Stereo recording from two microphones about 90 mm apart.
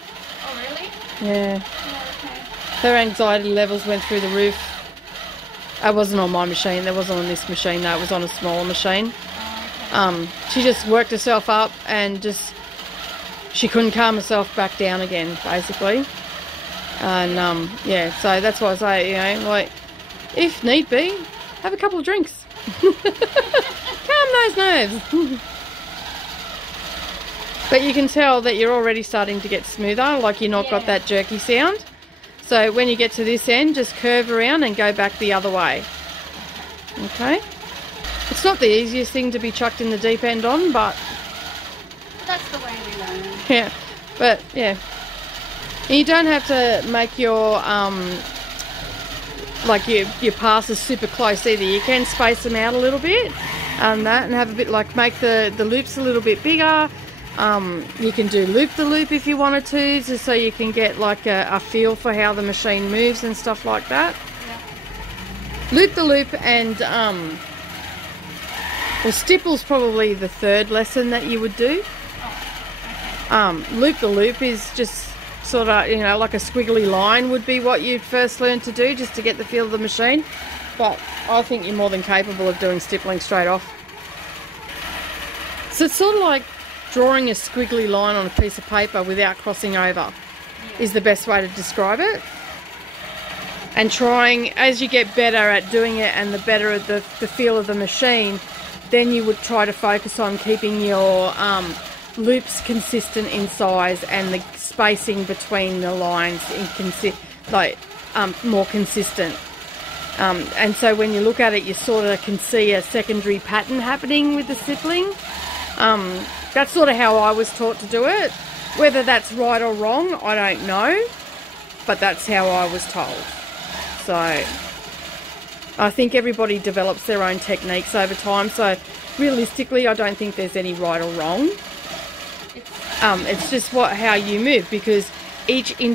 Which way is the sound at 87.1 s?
70° right (ahead or behind).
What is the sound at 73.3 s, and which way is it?
Speech, 30° right (ahead or behind).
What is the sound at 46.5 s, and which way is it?
Speech, 25° right (ahead or behind).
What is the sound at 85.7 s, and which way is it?
Speech, 90° right.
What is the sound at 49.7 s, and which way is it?
Speech, 5° left (ahead or behind).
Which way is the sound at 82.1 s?
40° right (ahead or behind).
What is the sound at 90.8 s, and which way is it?
Speech, 50° right (ahead or behind).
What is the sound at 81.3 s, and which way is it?
Speech, 60° right (ahead or behind).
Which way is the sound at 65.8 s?
40° right (ahead or behind).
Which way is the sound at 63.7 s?
30° right (ahead or behind).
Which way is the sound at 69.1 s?
55° right (ahead or behind).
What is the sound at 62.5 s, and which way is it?
Speech, 40° right (ahead or behind).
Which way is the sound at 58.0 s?
50° right (ahead or behind).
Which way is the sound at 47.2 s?
5° right (ahead or behind).